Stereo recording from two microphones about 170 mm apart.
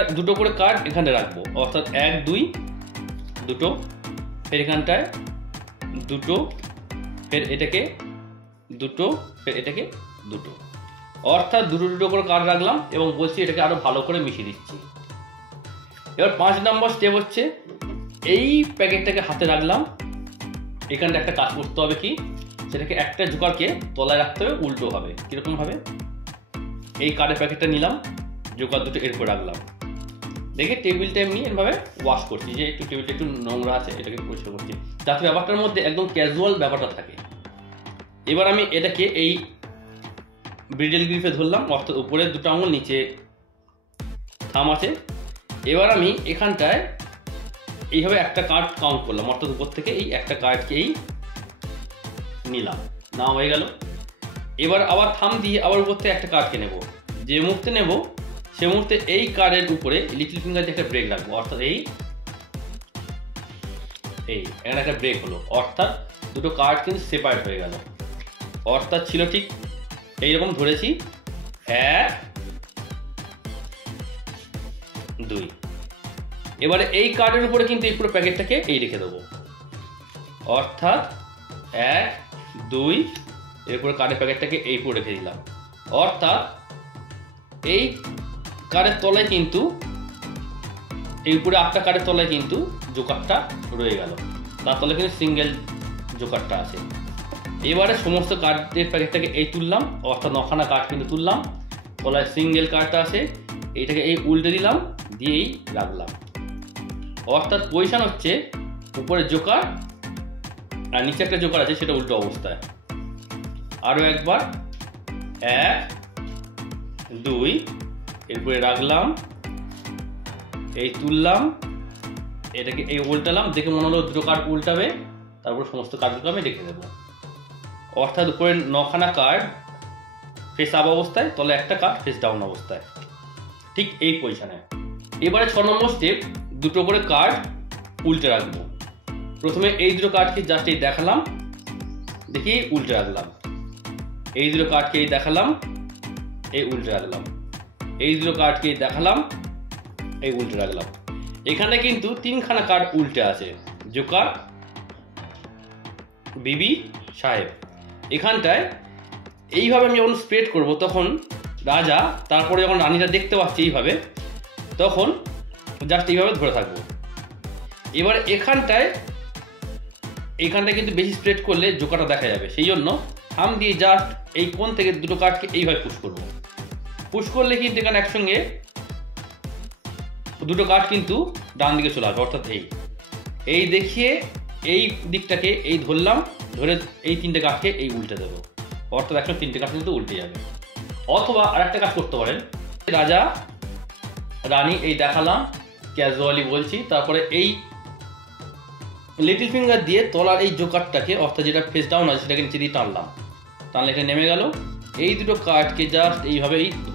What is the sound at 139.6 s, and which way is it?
Speech, 50° right (ahead or behind).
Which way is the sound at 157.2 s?
45° right (ahead or behind).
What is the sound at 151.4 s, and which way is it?
Speech, 45° right (ahead or behind).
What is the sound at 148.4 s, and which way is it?
Speech, 50° right (ahead or behind).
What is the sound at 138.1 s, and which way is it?
Speech, 45° right (ahead or behind).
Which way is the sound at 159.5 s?
45° right (ahead or behind).